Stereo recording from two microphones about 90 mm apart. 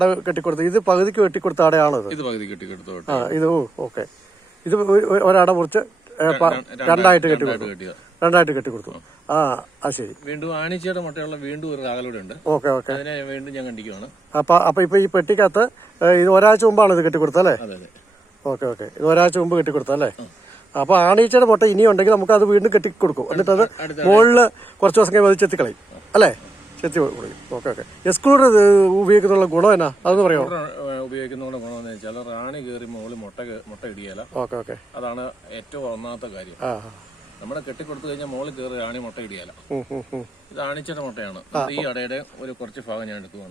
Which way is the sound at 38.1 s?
85° left.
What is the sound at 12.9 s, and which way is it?
Speech, 70° left (ahead or behind).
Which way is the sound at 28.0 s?
25° left (ahead or behind).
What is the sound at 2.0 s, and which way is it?
Speech, 90° left.